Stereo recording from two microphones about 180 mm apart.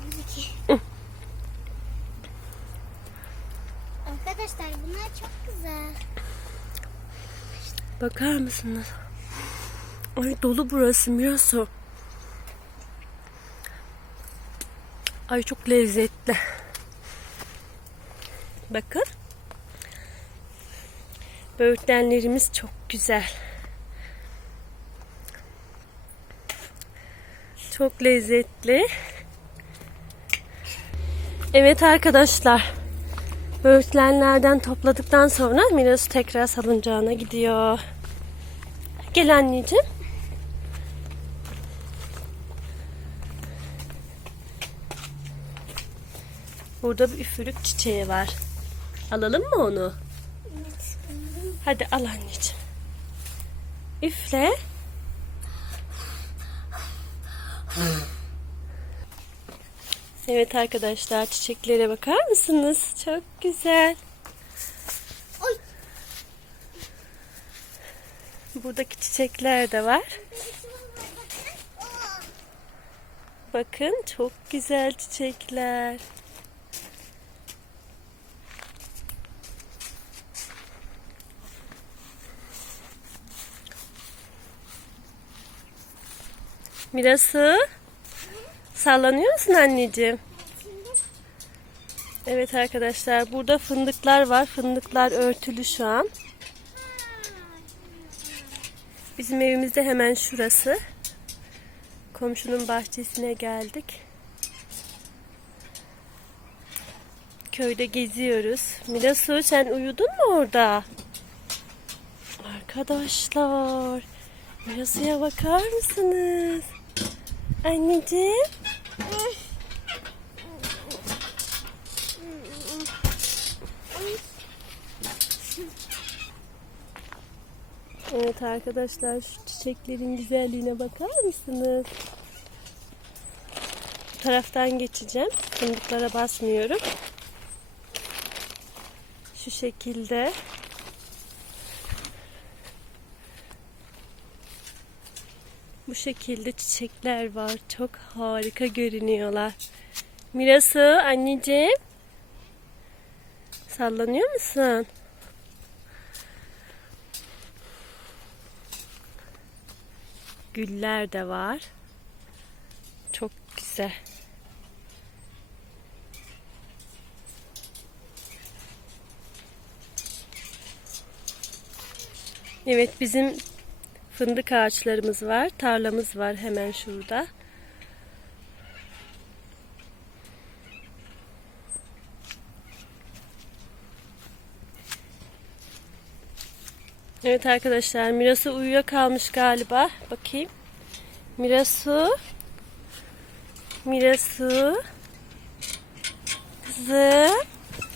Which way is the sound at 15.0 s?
Centre (ahead or behind).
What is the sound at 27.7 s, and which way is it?
Speech, 10° right (ahead or behind).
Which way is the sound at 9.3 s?
15° right (ahead or behind).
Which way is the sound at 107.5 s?
10° right (ahead or behind).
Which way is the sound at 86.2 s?
Centre (ahead or behind).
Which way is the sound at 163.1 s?
15° right (ahead or behind).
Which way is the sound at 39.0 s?
Centre (ahead or behind).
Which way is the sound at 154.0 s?
5° right (ahead or behind).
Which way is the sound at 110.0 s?
10° right (ahead or behind).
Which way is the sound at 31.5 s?
15° right (ahead or behind).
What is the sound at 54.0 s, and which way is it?
Speech, 5° right (ahead or behind).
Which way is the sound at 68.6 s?
5° right (ahead or behind).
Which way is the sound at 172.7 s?
15° right (ahead or behind).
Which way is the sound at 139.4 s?
10° left (ahead or behind).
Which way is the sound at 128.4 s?
20° left (ahead or behind).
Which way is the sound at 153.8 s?
5° right (ahead or behind).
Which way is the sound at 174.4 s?
5° right (ahead or behind).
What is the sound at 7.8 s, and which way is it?
Speech, 15° right (ahead or behind).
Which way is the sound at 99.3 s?
15° right (ahead or behind).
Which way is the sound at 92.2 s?
Centre (ahead or behind).